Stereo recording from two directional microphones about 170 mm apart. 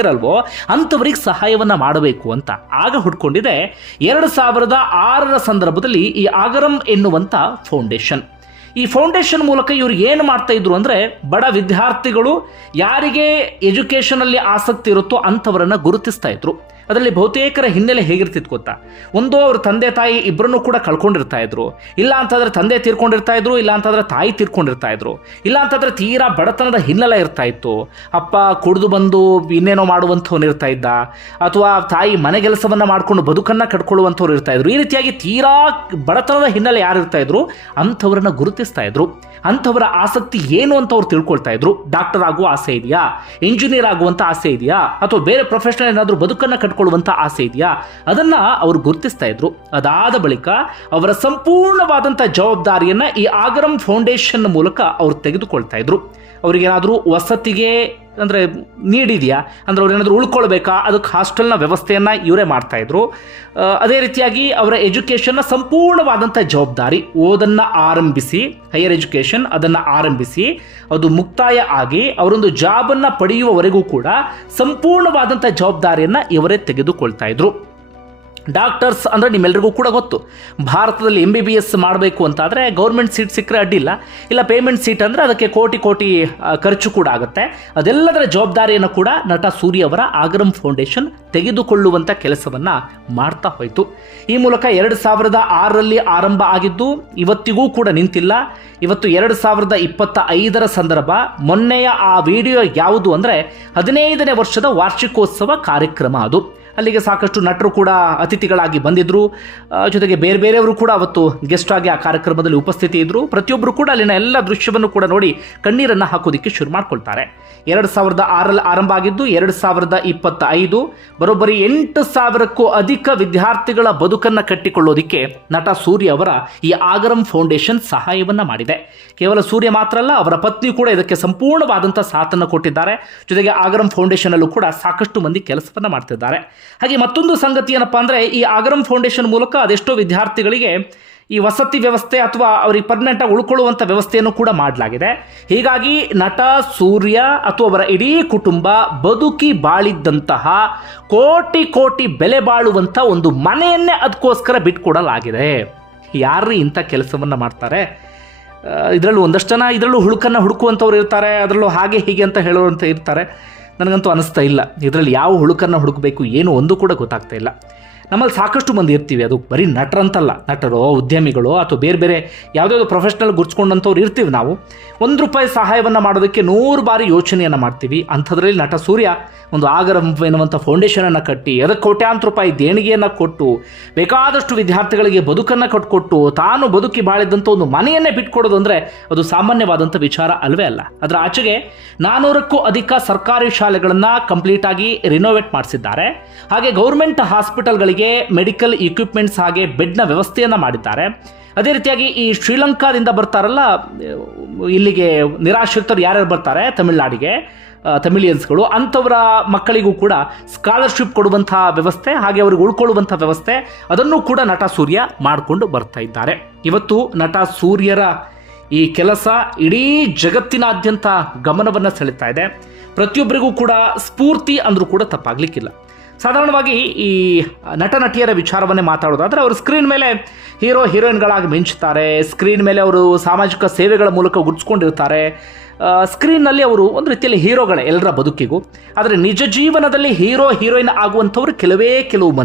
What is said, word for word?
ಅಲ್ವೋ ಅಂಥವರಿಗೆ ಸಹಾಯವನ್ನ ಮಾಡಬೇಕು ಅಂತ ಆಗ ಹುಡ್ಕೊಂಡಿದೆ ಎರಡು ಸಾವಿರದ ಆರರ ಸಂದರ್ಭದಲ್ಲಿ ಈ ಆಗರಂ ಎನ್ನುವಂಥ ಫೌಂಡೇಶನ್. ಈ ಫೌಂಡೇಶನ್ ಮೂಲಕ ಇವರು ಏನು ಮಾಡ್ತಾ ಇದ್ರು ಅಂದರೆ ಬಡ ವಿದ್ಯಾರ್ಥಿಗಳು ಯಾರಿಗೆ ಎಜುಕೇಷನಲ್ಲಿ ಆಸಕ್ತಿ ಇರುತ್ತೋ ಅಂಥವರನ್ನು ಗುರುತಿಸ್ತಾ ಇದ್ರು. ಅದರಲ್ಲಿ ಬಹುತೇಕರ ಹಿನ್ನೆಲೆ ಹೇಗಿರ್ತಿತ್ತು ಗೊತ್ತಾ, ಒಂದು ಅವ್ರ ತಂದೆ ತಾಯಿ ಇಬ್ಬರನ್ನೂ ಕೂಡ ಕಳ್ಕೊಂಡಿರ್ತಾ ಇದ್ರು, ಇಲ್ಲ ಅಂತಂದರೆ ತಂದೆ ತೀರ್ಕೊಂಡಿರ್ತಾ ಇದ್ರು, ಇಲ್ಲ ಅಂತಂದರೆ ತಾಯಿ ತೀರ್ಕೊಂಡಿರ್ತಾ ಇದ್ರು, ಇಲ್ಲ ಅಂತಂದರೆ ತೀರಾ ಬಡತನದ ಹಿನ್ನೆಲೆ ಇರ್ತಾ ಇತ್ತು. ಅಪ್ಪ ಕುಡಿದು ಬಂದು ಇನ್ನೇನೋ ಮಾಡುವಂಥವ್ನು ಇರ್ತಾ ಇದ್ದ, ಅಥವಾ ತಾಯಿ ಮನೆಗೆಲಸವನ್ನು ಮಾಡಿಕೊಂಡು ಬದುಕನ್ನು ಕಟ್ಕೊಳ್ಳುವಂಥವ್ರು ಇರ್ತಾ ಇದ್ರು. ಈ ರೀತಿಯಾಗಿ ತೀರಾ ಬಡತನದ ಹಿನ್ನೆಲೆ ಯಾರು ಇರ್ತಾ ಇದ್ರು ಅಂಥವ್ರನ್ನ ಗುರುತಿಸ್ತಾ ಇದ್ರು. ಅಂಥವರ ಆಸಕ್ತಿ ಏನು ಅಂತ ಅವ್ರು ತಿಳ್ಕೊಳ್ತಾ ಇದ್ರು. ಡಾಕ್ಟರ್ ಆಗುವ ಆಸೆ ಇದೆಯಾ, ಇಂಜಿನಿಯರ್ ಆಗುವಂಥ ಆಸೆ ಇದೆಯಾ, ಅಥವಾ ಬೇರೆ ಪ್ರೊಫೆಷನಲ್ ಏನಾದರೂ ಬದುಕನ್ನು ಕಟ್ಕೊಳ್ಳುವಂಥ ಆಸೆ ಇದೆಯಾ, ಅದನ್ನು ಅವರು ಗುರುತಿಸ್ತಾ ಇದ್ರು. ಅದಾದ ಬಳಿಕ ಅವರ ಸಂಪೂರ್ಣವಾದಂಥ ಜವಾಬ್ದಾರಿಯನ್ನು ಈ ಆಗರಂ ಫೌಂಡೇಶನ್ ಮೂಲಕ ಅವರು ತೆಗೆದುಕೊಳ್ತಾ ಇದ್ರು. ಅವ್ರಿಗೇನಾದರೂ ವಸತಿಗೆ ಅಂದರೆ ನೀಡಿದೆಯಾ ಅಂದರೆ ಅವ್ರೇನಾದರೂ ಉಳ್ಕೊಳ್ಬೇಕಾ, ಅದಕ್ಕೆ ಹಾಸ್ಟೆಲ್ನ ವ್ಯವಸ್ಥೆಯನ್ನು ಇವರೇ ಮಾಡ್ತಾಯಿದ್ರು. ಅದೇ ರೀತಿಯಾಗಿ ಅವರ ಎಜುಕೇಷನ್ನ ಸಂಪೂರ್ಣವಾದಂಥ ಜವಾಬ್ದಾರಿ, ಓದನ್ನು ಆರಂಭಿಸಿ ಹೈಯರ್ ಎಜುಕೇಷನ್ ಅದನ್ನು ಆರಂಭಿಸಿ ಅದು ಮುಕ್ತಾಯ ಆಗಿ ಅವರೊಂದು ಜಾಬನ್ನು ಪಡೆಯುವವರೆಗೂ ಕೂಡ ಸಂಪೂರ್ಣವಾದಂಥ ಜವಾಬ್ದಾರಿಯನ್ನು ಇವರೇ ತೆಗೆದುಕೊಳ್ತಾ ಇದ್ರು. ಡಾಕ್ಟರ್ಸ್ ಅಂದರೆ ನಿಮ್ಮೆಲ್ಲರಿಗೂ ಕೂಡ ಗೊತ್ತು, ಭಾರತದಲ್ಲಿ ಎಂ ಬಿ ಬಿ ಎಸ್ ಮಾಡಬೇಕು ಅಂತಾದರೆ ಗೌರ್ಮೆಂಟ್ ಸೀಟ್ ಸಿಕ್ಕರೆ ಅಡ್ಡಿಲ್ಲ, ಇಲ್ಲ ಪೇಮೆಂಟ್ ಸೀಟ್ ಅಂದರೆ ಅದಕ್ಕೆ ಕೋಟಿ ಕೋಟಿ ಖರ್ಚು ಕೂಡ ಆಗುತ್ತೆ. ಅದೆಲ್ಲದರ ಜವಾಬ್ದಾರಿಯನ್ನು ಕೂಡ ನಟ ಸೂರ್ಯ ಅವರ ಆಗರಂ ಫೌಂಡೇಶನ್ ತೆಗೆದುಕೊಳ್ಳುವಂಥ ಕೆಲಸವನ್ನು ಮಾಡ್ತಾ ಹೋಯಿತು. ಈ ಮೂಲಕ ಎರಡು ಸಾವಿರದ ಆರರಲ್ಲಿ ಆರಂಭ ಆಗಿದ್ದು ಇವತ್ತಿಗೂ ಕೂಡ ನಿಂತಿಲ್ಲ. ಇವತ್ತು ಎರಡು ಸಾವಿರದ ಇಪ್ಪತ್ತ ಐದರ ಸಂದರ್ಭ, ಮೊನ್ನೆಯ ಆ ವಿಡಿಯೋ ಯಾವುದು ಅಂದರೆ ಹದಿನೈದನೇ ವರ್ಷದ ವಾರ್ಷಿಕೋತ್ಸವ ಕಾರ್ಯಕ್ರಮ ಅದು. ಅಲ್ಲಿಗೆ ಸಾಕಷ್ಟು ನಟರು ಕೂಡ ಅತಿಥಿಗಳಾಗಿ ಬಂದಿದ್ದರು, ಜೊತೆಗೆ ಬೇರೆ ಬೇರೆಯವರು ಕೂಡ ಅವತ್ತು ಗೆಸ್ಟ್ ಆಗಿ ಆ ಕಾರ್ಯಕ್ರಮದಲ್ಲಿ ಉಪಸ್ಥಿತಿ ಇದ್ದರು. ಪ್ರತಿಯೊಬ್ಬರು ಕೂಡ ಅಲ್ಲಿನ ಎಲ್ಲ ದೃಶ್ಯವನ್ನು ಕೂಡ ನೋಡಿ ಕಣ್ಣೀರನ್ನು ಹಾಕೋದಕ್ಕೆ ಶುರು ಮಾಡ್ಕೊಳ್ತಾರೆ. ಎರಡು ಸಾವಿರದ ಆರಲ್ಲಿ ಆರಂಭ ಆಗಿದ್ದು ಎರಡು ಸಾವಿರದ ಇಪ್ಪತ್ತ ಐದು ಬರೋಬ್ಬರಿ ಎಂಟು ಸಾವಿರಕ್ಕೂ ಅಧಿಕ ವಿದ್ಯಾರ್ಥಿಗಳ ಬದುಕನ್ನು ಕಟ್ಟಿಕೊಳ್ಳೋದಕ್ಕೆ ನಟ ಸೂರ್ಯ ಅವರ ಈ ಆಗರಂ ಫೌಂಡೇಶನ್ ಸಹಾಯವನ್ನು ಮಾಡಿದೆ. ಕೇವಲ ಸೂರ್ಯ ಮಾತ್ರ ಅಲ್ಲ, ಅವರ ಪತ್ನಿ ಕೂಡ ಇದಕ್ಕೆ ಸಂಪೂರ್ಣವಾದಂಥ ಸಾಥನ್ನು ಕೊಟ್ಟಿದ್ದಾರೆ. ಜೊತೆಗೆ ಆಗರಂ ಫೌಂಡೇಶನ್ ಅಲ್ಲೂ ಕೂಡ ಸಾಕಷ್ಟು ಮಂದಿ ಕೆಲಸವನ್ನು ಮಾಡ್ತಿದ್ದಾರೆ. ಹಾಗೆ ಮತ್ತೊಂದು ಸಂಗತಿ ಏನಪ್ಪಾ ಅಂದರೆ ಈ ಆಗರಂ ಫೌಂಡೇಶನ್ ಮೂಲಕ ಅದೆಷ್ಟೋ ವಿದ್ಯಾರ್ಥಿಗಳಿಗೆ ಈ ವಸತಿ ವ್ಯವಸ್ಥೆ ಅಥವಾ ಅವರಿಗೆ ಪರ್ಮನೆಂಟ್ ಆಗಿ ಉಳ್ಕೊಳ್ಳುವಂಥ ವ್ಯವಸ್ಥೆಯನ್ನು ಕೂಡ ಮಾಡಲಾಗಿದೆ. ಹೀಗಾಗಿ ನಟ ಸೂರ್ಯ ಅಥವಾ ಅವರ ಇಡೀ ಕುಟುಂಬ ಬದುಕಿ ಬಾಳಿದ್ದಂತಹ ಕೋಟಿ ಕೋಟಿ ಬೆಲೆ ಬಾಳುವಂಥ ಒಂದು ಮನೆಯನ್ನೇ ಅದಕ್ಕೋಸ್ಕರ ಬಿಟ್ಕೊಡಲಾಗಿದೆ. ಯಾರು ಇಂಥ ಕೆಲಸವನ್ನು ಮಾಡ್ತಾರೆ? ಇದರಲ್ಲೂ ಒಂದಷ್ಟು ಜನ ಇದರಲ್ಲೂ ಹುಳುಕನ್ನು ಹುಡುಕುವಂಥವ್ರು ಇರ್ತಾರೆ, ಅದರಲ್ಲೂ ಹಾಗೆ ಹೀಗೆ ಅಂತ ಹೇಳುವಂಥ ಇರ್ತಾರೆ. ನನಗಂತೂ ಅನಿಸ್ತಾ ಇಲ್ಲ ಇದರಲ್ಲಿ ಯಾವ ಹುಳುಕನ್ನು ಹುಡುಕಬೇಕು ಏನು ಒಂದು ಕೂಡ ಗೊತ್ತಾಗ್ತಾ ಇಲ್ಲ. ನಮ್ಮಲ್ಲಿ ಸಾಕಷ್ಟು ಮಂದಿ ಇರ್ತೀವಿ, ಅದು ಬರೀ ನಟರಂತಲ್ಲ, ನಟರು, ಉದ್ಯಮಿಗಳು ಅಥವಾ ಬೇರೆ ಬೇರೆ ಯಾವುದಾದ್ರು ಪ್ರೊಫೆಷ್ನಲ್ ಗುರ್ಸ್ಕೊಂಡಂಥವ್ರು ಇರ್ತೀವಿ. ನಾವು ಒಂದು ರೂಪಾಯಿ ಸಹಾಯವನ್ನು ಮಾಡೋದಕ್ಕೆ ನೂರು ಬಾರಿ ಯೋಚನೆಯನ್ನು ಮಾಡ್ತೀವಿ. ಅಂಥದ್ರಲ್ಲಿ ನಟ ಸೂರ್ಯ ಒಂದು ಆಗರಂ ಎನ್ನುವಂಥ ಫೌಂಡೇಶನನ್ನು ಕಟ್ಟಿ ಅದಕ್ಕೆ ಕೋಟ್ಯಾಂತರ ರೂಪಾಯಿ ದೇಣಿಗೆಯನ್ನು ಕೊಟ್ಟು ಬೇಕಾದಷ್ಟು ವಿದ್ಯಾರ್ಥಿಗಳಿಗೆ ಬದುಕನ್ನು ಕಟ್ಟಿಕೊಟ್ಟು ತಾನು ಬದುಕಿ ಬಾಳಿದಂಥ ಒಂದು ಮನೆಯನ್ನೇ ಬಿಟ್ಕೊಡೋದು ಅಂದರೆ ಅದು ಸಾಮಾನ್ಯವಾದಂಥ ವಿಚಾರ ಅಲ್ವೇ ಅಲ್ಲ. ಅದರ ಆಚೆಗೆ ನಾನ್ನೂರಕ್ಕೂ ಅಧಿಕ ಸರ್ಕಾರಿ ಶಾಲೆಗಳನ್ನು ಕಂಪ್ಲೀಟಾಗಿ ರಿನೋವೇಟ್ ಮಾಡಿಸಿದ್ದಾರೆ. ಹಾಗೆ ಗೌರ್ಮೆಂಟ್ ಹಾಸ್ಪಿಟಲ್ಗಳಿಗೆ ಮೆಡಿಕಲ್ ಇಕ್ವಿಪ್ಮೆಂಟ್ಸ್ ಹಾಗೆ ಬೆಡ್ನ ವ್ಯವಸ್ಥೆಯನ್ನು ಮಾಡಿದ್ದಾರೆ. ಅದೇ ರೀತಿಯಾಗಿ ಈ ಶ್ರೀಲಂಕಾದಿಂದ ಬರ್ತಾರಲ್ಲ ಇಲ್ಲಿಗೆ ನಿರಾಶ್ರಿತರು ಯಾರ್ಯಾರು ಬರ್ತಾರೆ ತಮಿಳುನಾಡಿಗೆ, ತಮಿಳಿಯನ್ಸ್ಗಳು, ಅಂಥವರ ಮಕ್ಕಳಿಗೂ ಕೂಡ ಸ್ಕಾಲರ್ಶಿಪ್ ಕೊಡುವಂಥ ವ್ಯವಸ್ಥೆ ಹಾಗೆ ಅವ್ರಿಗೆ ಉಳ್ಕೊಳ್ಳುವಂಥ ವ್ಯವಸ್ಥೆ ಅದನ್ನು ಕೂಡ ನಟ ಸೂರ್ಯ ಮಾಡಿಕೊಂಡು ಬರ್ತಾ ಇದ್ದಾರೆ. ಇವತ್ತು ನಟ ಸೂರ್ಯರ ಈ ಕೆಲಸ ಇಡೀ ಜಗತ್ತಿನಾದ್ಯಂತ ಗಮನವನ್ನು ಸೆಳೀತಾ ಇದೆ. ಪ್ರತಿಯೊಬ್ಬರಿಗೂ ಕೂಡ ಸ್ಫೂರ್ತಿ ಅಂದರೂ ಕೂಡ ತಪ್ಪಾಗಲಿಕ್ಕಿಲ್ಲ. ಸಾಧಾರಣವಾಗಿ ಈ ನಟ ನಟಿಯರ ವಿಚಾರವನ್ನೇ ಮಾತಾಡೋದಾದರೆ ಅವರು ಸ್ಕ್ರೀನ್ ಮೇಲೆ ಹೀರೋ ಹೀರೋಯಿನ್ಗಳಾಗಿ ಮಿಂಚ್ತಾರೆ, ಸ್ಕ್ರೀನ್ ಮೇಲೆ ಅವರು ಸಾಮಾಜಿಕ ಸೇವೆಗಳ ಮೂಲಕ ಗುರ್ಸ್ಕೊಂಡಿರ್ತಾರೆ, ಸ್ಕ್ರೀನ್ನಲ್ಲಿ ಅವರು ಒಂದು ರೀತಿಯಲ್ಲಿ ಹೀರೋಗಳೇ ಎಲ್ಲರ ಬದುಕಿಗೂ. ಆದರೆ ನಿಜ ಜೀವನದಲ್ಲಿ ಹೀರೋ ಹೀರೋಯಿನ್ ಆಗುವಂಥವ್ರು ಕೆಲವೇ ಕೆಲವು ಮಂದಿ.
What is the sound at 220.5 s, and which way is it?
Speech, 30° right (ahead or behind).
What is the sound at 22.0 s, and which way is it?
Speech, 25° right (ahead or behind).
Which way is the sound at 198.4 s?
25° right (ahead or behind).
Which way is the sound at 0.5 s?
20° right (ahead or behind).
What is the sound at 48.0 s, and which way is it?
Speech, 30° right (ahead or behind).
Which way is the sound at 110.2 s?
25° right (ahead or behind).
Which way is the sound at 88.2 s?
30° right (ahead or behind).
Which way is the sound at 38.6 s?
10° right (ahead or behind).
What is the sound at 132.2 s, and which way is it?
Speech, 25° right (ahead or behind).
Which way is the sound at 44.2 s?
20° right (ahead or behind).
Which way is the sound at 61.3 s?
15° right (ahead or behind).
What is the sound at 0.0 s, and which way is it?
Speech, 35° right (ahead or behind).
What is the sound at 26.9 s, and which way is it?
Speech, 20° right (ahead or behind).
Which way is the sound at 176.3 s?
20° right (ahead or behind).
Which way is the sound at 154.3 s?
10° right (ahead or behind).